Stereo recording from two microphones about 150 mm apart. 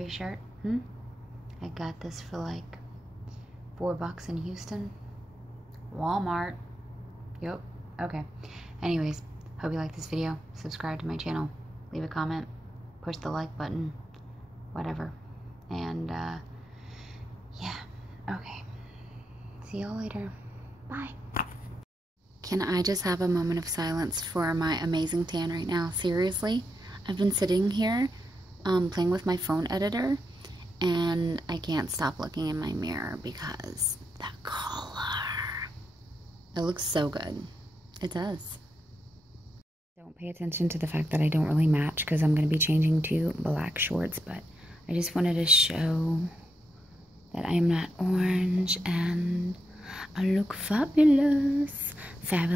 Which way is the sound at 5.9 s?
Centre (ahead or behind).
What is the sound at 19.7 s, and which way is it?
Speech, 5° right (ahead or behind).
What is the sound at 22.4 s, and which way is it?
Speech, 25° right (ahead or behind).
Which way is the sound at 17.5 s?
Centre (ahead or behind).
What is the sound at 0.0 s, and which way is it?
A woman's voice, centre (ahead or behind).